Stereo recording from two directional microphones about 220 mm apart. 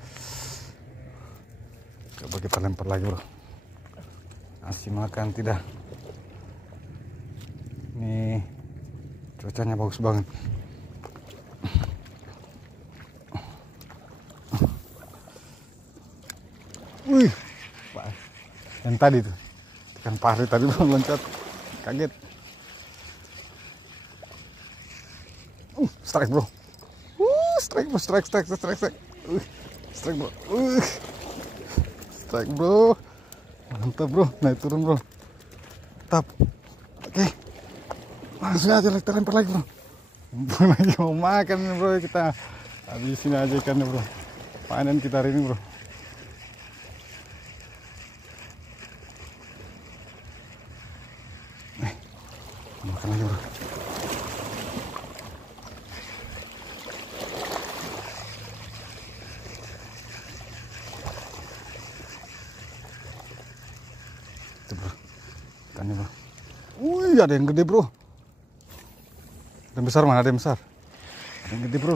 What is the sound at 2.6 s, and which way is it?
Speech, 5° right (ahead or behind).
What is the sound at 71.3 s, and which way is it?
Speech, 10° left (ahead or behind).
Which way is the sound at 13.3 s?
10° right (ahead or behind).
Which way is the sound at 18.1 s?
10° left (ahead or behind).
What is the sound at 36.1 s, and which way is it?
Speech, 5° left (ahead or behind).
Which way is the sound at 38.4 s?
5° right (ahead or behind).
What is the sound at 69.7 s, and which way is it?
Speech, centre (ahead or behind).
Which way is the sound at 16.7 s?
Centre (ahead or behind).